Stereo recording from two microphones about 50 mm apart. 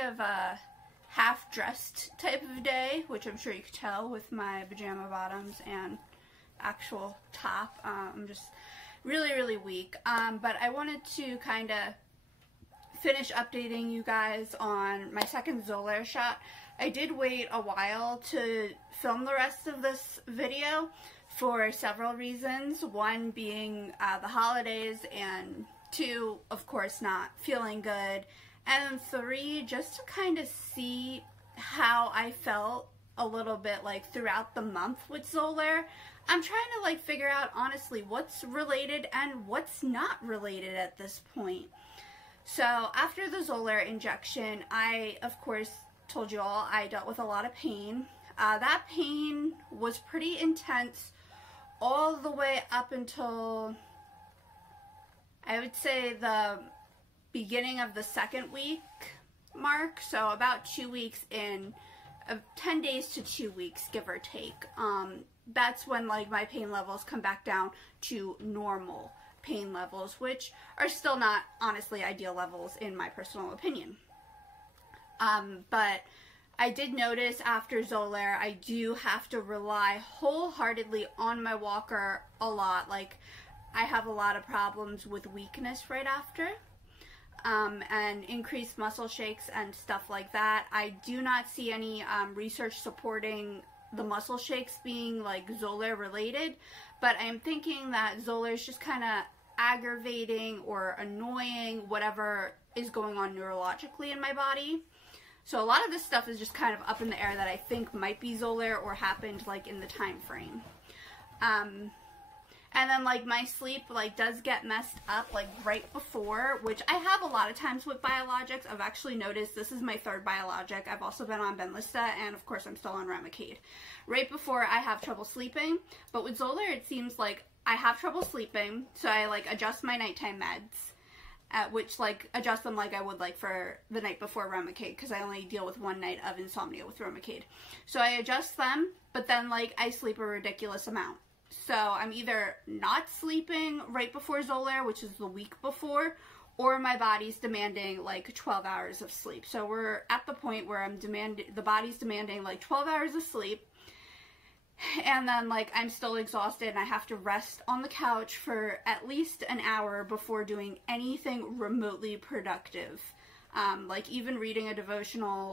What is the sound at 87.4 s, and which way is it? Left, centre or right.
Speech, centre.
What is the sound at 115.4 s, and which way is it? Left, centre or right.
A woman's voice, right.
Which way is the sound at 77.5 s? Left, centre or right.
Centre.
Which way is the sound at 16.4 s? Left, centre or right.
Right.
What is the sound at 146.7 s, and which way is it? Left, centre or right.
A woman's voice, centre.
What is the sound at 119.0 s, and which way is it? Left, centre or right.
Speech, centre.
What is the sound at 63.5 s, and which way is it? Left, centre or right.
A woman's voice, centre.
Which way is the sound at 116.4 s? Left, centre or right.
Centre.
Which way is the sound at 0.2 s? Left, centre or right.
Centre.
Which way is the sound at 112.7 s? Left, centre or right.
Centre.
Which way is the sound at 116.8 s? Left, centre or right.
Centre.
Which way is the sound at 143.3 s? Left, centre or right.
Centre.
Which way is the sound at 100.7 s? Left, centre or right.
Right.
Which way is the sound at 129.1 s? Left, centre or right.
Right.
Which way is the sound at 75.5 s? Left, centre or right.
Centre.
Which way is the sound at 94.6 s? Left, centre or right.
Centre.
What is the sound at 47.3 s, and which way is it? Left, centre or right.
A woman's voice, centre.